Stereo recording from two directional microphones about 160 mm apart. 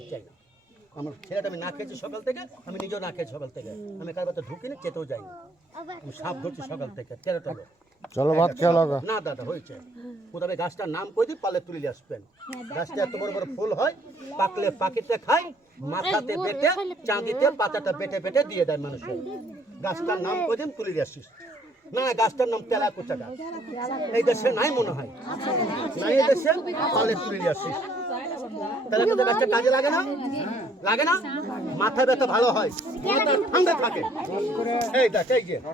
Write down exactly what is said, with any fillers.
চাই না। আমার ছেলেটা আমি না খেয়েছি সকাল থেকে, আমি নিজেও না খেয়েছি সকাল থেকে, আমি কার বাড়িতে ঢুকিনি, চেতেও যাইনি, আমি সাপ ধরছি সকাল থেকে তেরোটা লোক। চলো ভাত খেয়ে লাগা না দাদা হয়েছে, কোথায় গাছটার নাম কই দিই, পালে তুলে আসবেন। গাছটা এত বড় বড় ফুল হয়, পাকলে পাখিতে খায়, মাথাতে বেটে চাঁদিতে পাতাটা বেটে বেটে দিয়ে দেয় মানুষের। গাছটার নাম কই দিন, তুলে আসিস। না গাছটার নাম তেলাকুচা গাছ, এই দেশে নাই মনে হয়, নাই এই দেশে, পালে তুলে আসিস। তেলাকুচা গাছটা কাজে লাগে না, লাগে না, মাথা ব্যথা ভালো হয়, ঠান্ডা থাকে। এই দেখ এই যে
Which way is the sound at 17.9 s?
20° left (ahead or behind).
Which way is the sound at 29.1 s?
25° left (ahead or behind).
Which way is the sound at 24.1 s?
20° left (ahead or behind).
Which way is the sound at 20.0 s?
15° left (ahead or behind).